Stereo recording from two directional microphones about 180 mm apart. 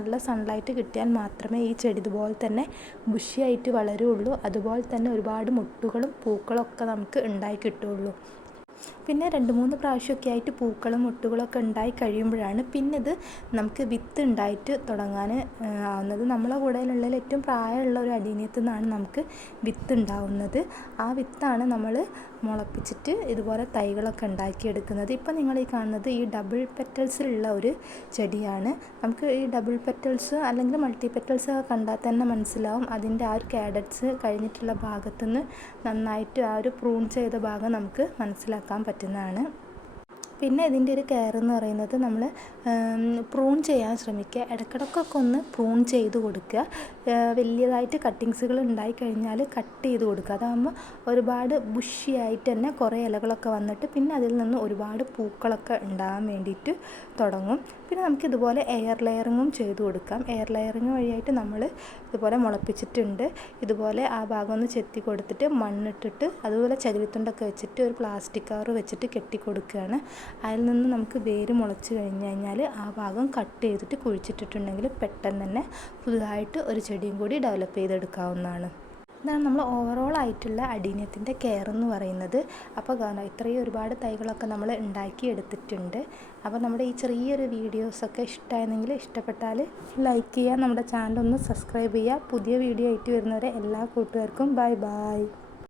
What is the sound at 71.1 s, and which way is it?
A woman's voice, 15° left (ahead or behind).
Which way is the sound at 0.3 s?
5° left (ahead or behind).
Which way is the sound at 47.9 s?
10° left (ahead or behind).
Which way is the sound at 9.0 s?
10° left (ahead or behind).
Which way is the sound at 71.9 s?
10° left (ahead or behind).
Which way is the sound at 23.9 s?
15° left (ahead or behind).